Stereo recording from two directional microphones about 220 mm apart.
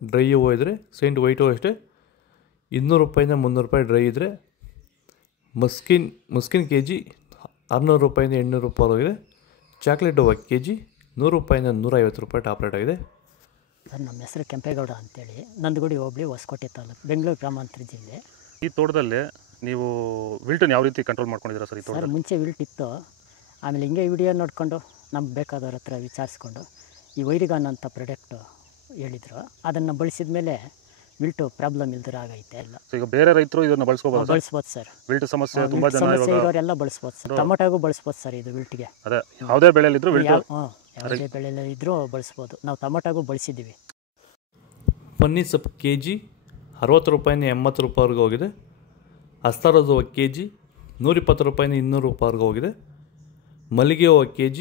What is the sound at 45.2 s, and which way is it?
Speech, 50° left (ahead or behind).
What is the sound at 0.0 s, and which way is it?
Speech, 45° left (ahead or behind).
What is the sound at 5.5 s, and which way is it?
Speech, 50° left (ahead or behind).